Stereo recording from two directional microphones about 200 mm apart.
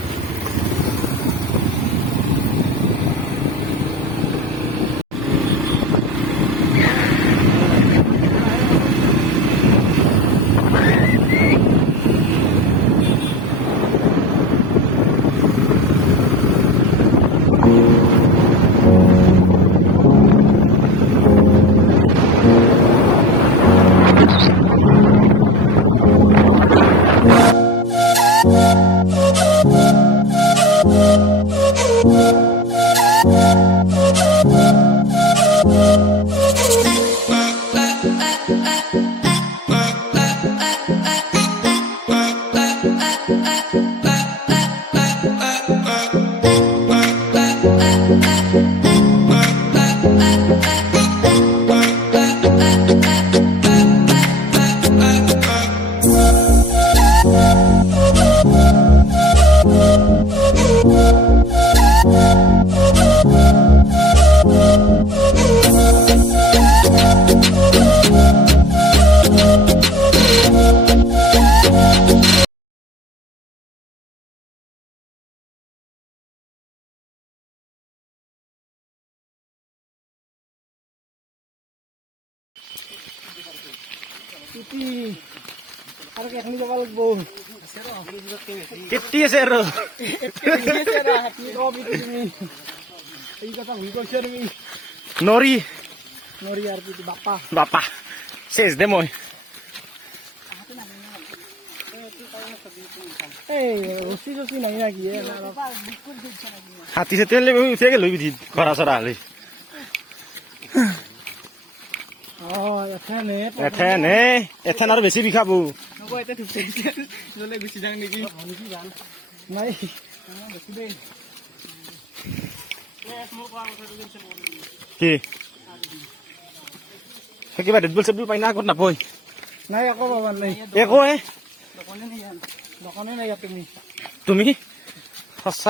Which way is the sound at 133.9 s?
5° left (ahead or behind).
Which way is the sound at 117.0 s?
60° left (ahead or behind).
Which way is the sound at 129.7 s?
35° right (ahead or behind).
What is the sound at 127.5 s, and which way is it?
Speech, 15° left (ahead or behind).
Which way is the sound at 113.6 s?
10° left (ahead or behind).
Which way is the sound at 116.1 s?
40° left (ahead or behind).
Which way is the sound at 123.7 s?
15° left (ahead or behind).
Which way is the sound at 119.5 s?
40° right (ahead or behind).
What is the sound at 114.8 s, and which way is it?
Speech, 30° left (ahead or behind).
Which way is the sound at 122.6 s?
Centre (ahead or behind).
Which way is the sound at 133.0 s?
30° right (ahead or behind).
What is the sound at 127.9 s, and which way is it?
Speech, centre (ahead or behind).